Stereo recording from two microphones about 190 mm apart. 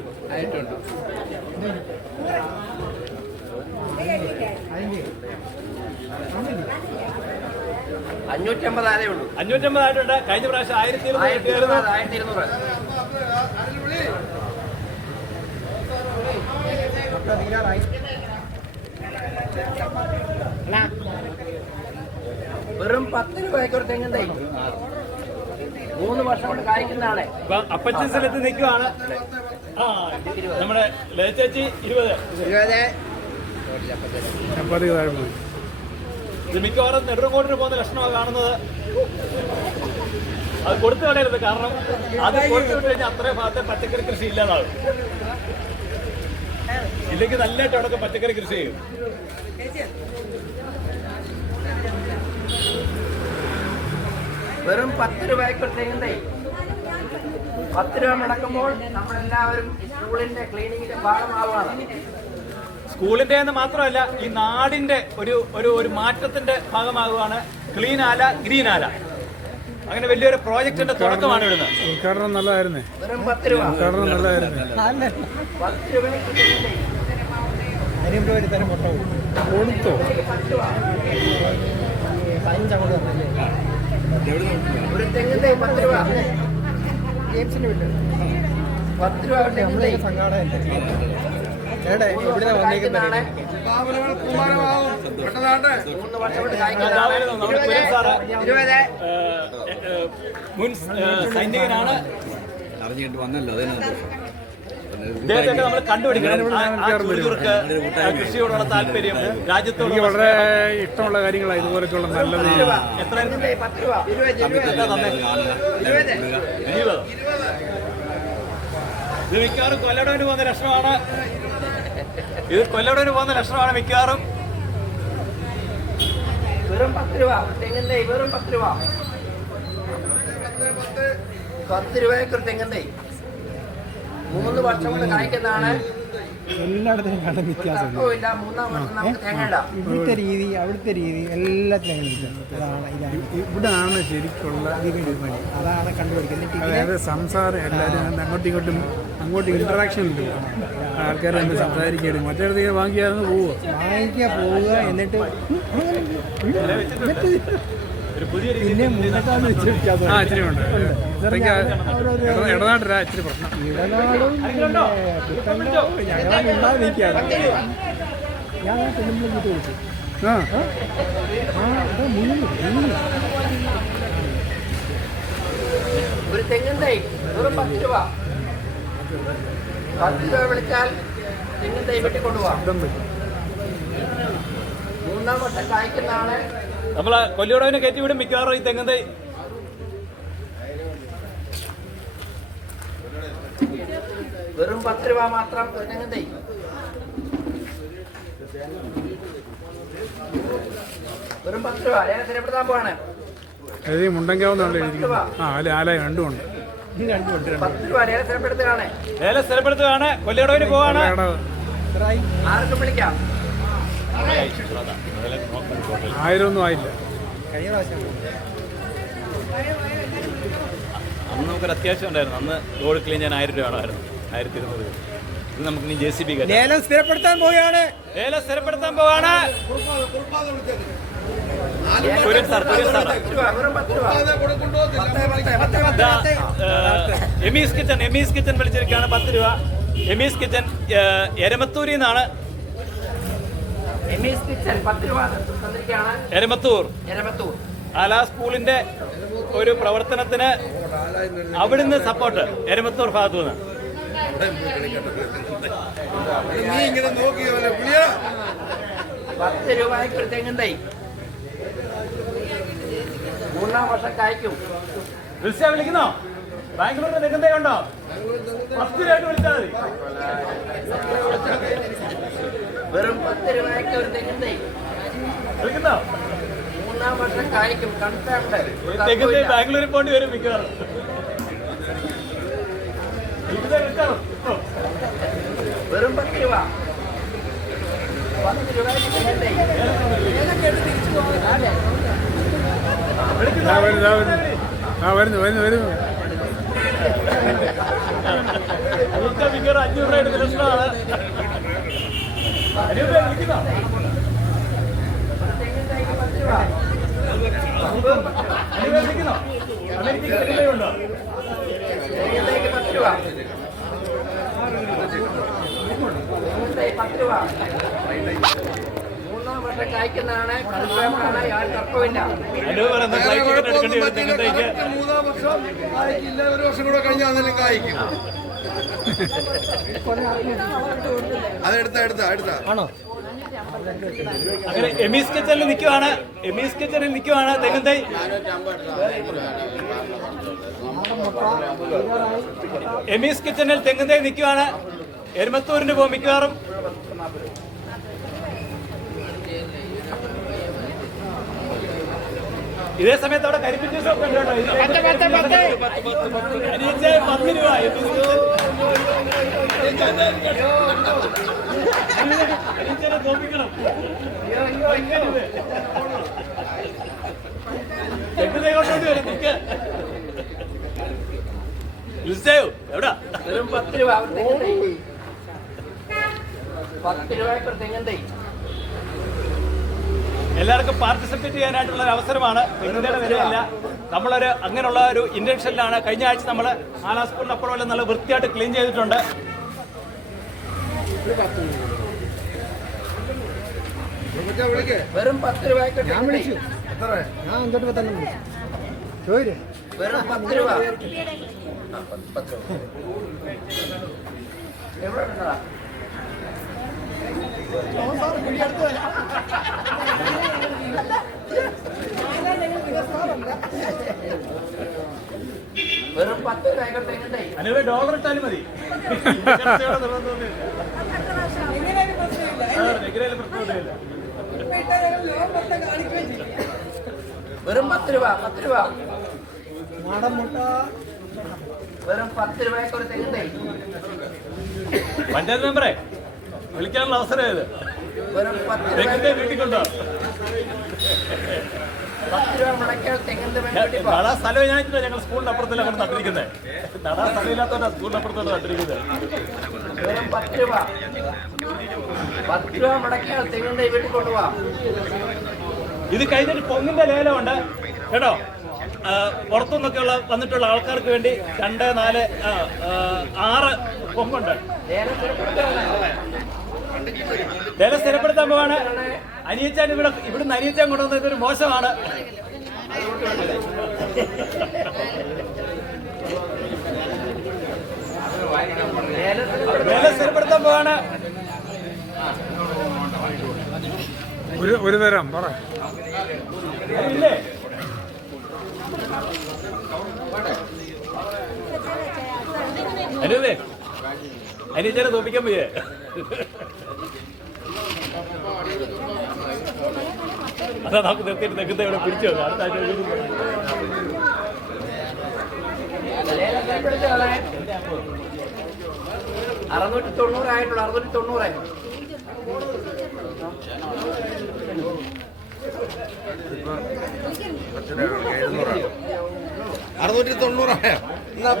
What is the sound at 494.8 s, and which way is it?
A man's voice, 5° right (ahead or behind).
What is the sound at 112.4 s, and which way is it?
A man's voice, 50° right (ahead or behind).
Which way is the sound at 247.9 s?
5° right (ahead or behind).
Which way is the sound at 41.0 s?
10° left (ahead or behind).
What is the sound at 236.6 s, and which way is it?
Speech, 10° right (ahead or behind).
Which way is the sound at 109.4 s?
Centre (ahead or behind).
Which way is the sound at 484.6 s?
Centre (ahead or behind).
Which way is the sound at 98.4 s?
60° left (ahead or behind).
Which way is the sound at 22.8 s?
10° left (ahead or behind).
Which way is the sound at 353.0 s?
5° right (ahead or behind).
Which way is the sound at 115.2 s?
45° right (ahead or behind).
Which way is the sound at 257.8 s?
55° left (ahead or behind).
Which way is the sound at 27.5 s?
10° right (ahead or behind).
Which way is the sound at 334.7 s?
Centre (ahead or behind).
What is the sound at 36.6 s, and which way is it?
A man's voice, 20° right (ahead or behind).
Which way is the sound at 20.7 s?
40° left (ahead or behind).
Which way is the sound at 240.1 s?
Centre (ahead or behind).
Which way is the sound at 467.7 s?
10° right (ahead or behind).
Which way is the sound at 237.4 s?
5° right (ahead or behind).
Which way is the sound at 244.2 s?
10° right (ahead or behind).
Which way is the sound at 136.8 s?
35° right (ahead or behind).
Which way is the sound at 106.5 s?
5° right (ahead or behind).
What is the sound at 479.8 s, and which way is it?
Chatter, 15° right (ahead or behind).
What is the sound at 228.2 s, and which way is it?
A man's voice, centre (ahead or behind).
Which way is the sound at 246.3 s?
Centre (ahead or behind).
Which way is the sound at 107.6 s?
50° right (ahead or behind).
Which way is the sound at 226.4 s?
50° right (ahead or behind).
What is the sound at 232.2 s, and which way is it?
A man's voice, centre (ahead or behind).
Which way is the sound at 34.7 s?
10° left (ahead or behind).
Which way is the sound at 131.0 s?
55° left (ahead or behind).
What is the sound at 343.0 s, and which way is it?
A man's voice, centre (ahead or behind).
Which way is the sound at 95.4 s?
65° left (ahead or behind).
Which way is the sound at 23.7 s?
15° left (ahead or behind).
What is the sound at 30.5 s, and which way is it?
A man's voice, 35° right (ahead or behind).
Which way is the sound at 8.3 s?
Centre (ahead or behind).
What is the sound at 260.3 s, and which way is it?
Speech, 5° right (ahead or behind).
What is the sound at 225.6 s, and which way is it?
A man's voice, centre (ahead or behind).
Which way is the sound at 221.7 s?
5° left (ahead or behind).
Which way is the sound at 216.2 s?
Centre (ahead or behind).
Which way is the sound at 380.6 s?
Centre (ahead or behind).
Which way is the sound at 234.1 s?
60° left (ahead or behind).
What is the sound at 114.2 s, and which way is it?
A man's voice, 55° left (ahead or behind).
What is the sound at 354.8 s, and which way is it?
Speech, 45° left (ahead or behind).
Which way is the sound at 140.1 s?
45° right (ahead or behind).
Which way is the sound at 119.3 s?
60° right (ahead or behind).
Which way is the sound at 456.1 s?
Centre (ahead or behind).